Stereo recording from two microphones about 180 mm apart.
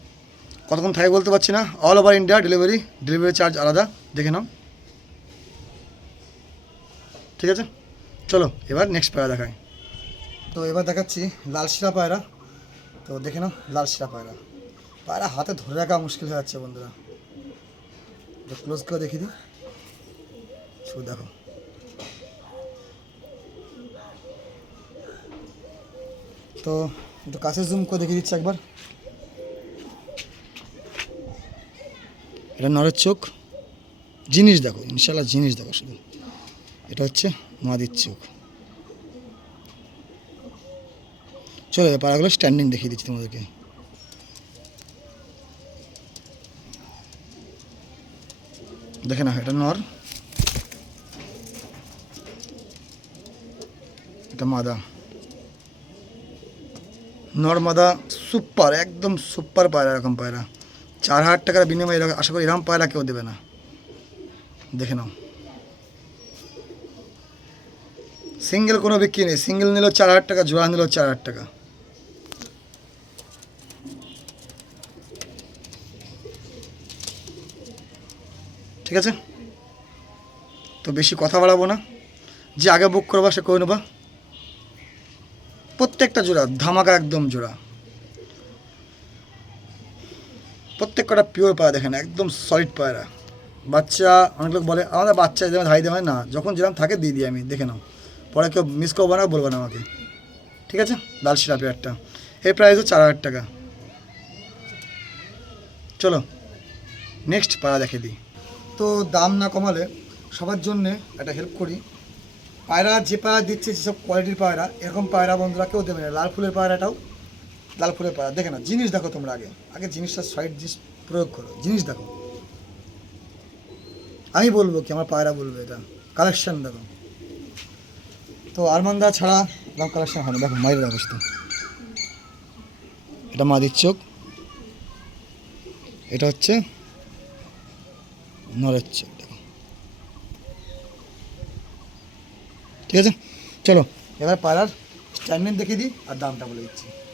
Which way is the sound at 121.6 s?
35° right (ahead or behind).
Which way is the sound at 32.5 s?
45° right (ahead or behind).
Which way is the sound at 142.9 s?
65° right (ahead or behind).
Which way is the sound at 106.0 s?
5° right (ahead or behind).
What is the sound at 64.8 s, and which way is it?
Speech, 5° right (ahead or behind).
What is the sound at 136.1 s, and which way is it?
Speech, 60° right (ahead or behind).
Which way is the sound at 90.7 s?
Centre (ahead or behind).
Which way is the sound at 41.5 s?
55° right (ahead or behind).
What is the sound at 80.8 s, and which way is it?
A man's voice, 5° right (ahead or behind).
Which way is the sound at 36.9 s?
55° right (ahead or behind).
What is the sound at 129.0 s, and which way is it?
Speech, 60° right (ahead or behind).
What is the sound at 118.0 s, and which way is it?
Speech, 5° left (ahead or behind).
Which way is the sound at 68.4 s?
Centre (ahead or behind).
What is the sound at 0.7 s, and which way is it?
A man's voice, 10° right (ahead or behind).